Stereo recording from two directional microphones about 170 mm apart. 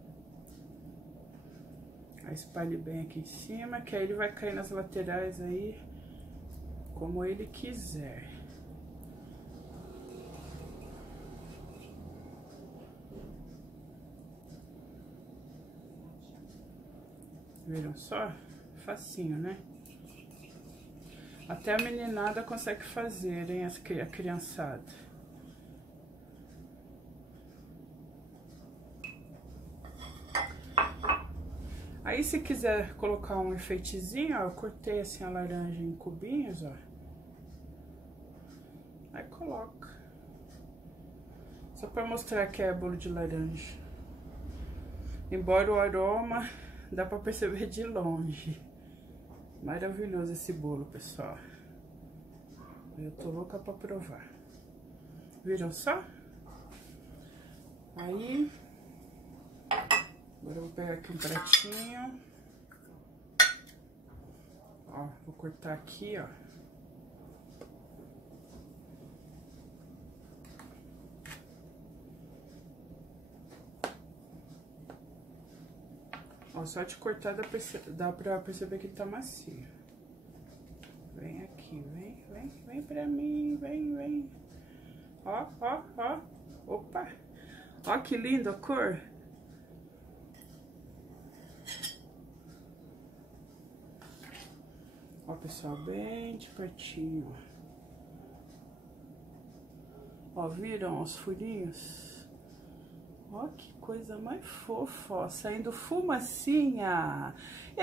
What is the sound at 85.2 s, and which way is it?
Speech, 10° right (ahead or behind).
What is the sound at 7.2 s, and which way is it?
Speech, 15° right (ahead or behind).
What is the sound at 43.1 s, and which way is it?
Speech, 15° right (ahead or behind).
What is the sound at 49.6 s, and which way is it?
A man's voice, 20° right (ahead or behind).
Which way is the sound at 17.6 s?
10° right (ahead or behind).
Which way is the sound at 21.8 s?
5° right (ahead or behind).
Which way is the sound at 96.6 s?
30° right (ahead or behind).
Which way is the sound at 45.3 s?
10° right (ahead or behind).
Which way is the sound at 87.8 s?
10° right (ahead or behind).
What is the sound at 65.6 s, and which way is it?
Speech, 15° right (ahead or behind).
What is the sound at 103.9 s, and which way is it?
A woman's voice, 15° right (ahead or behind).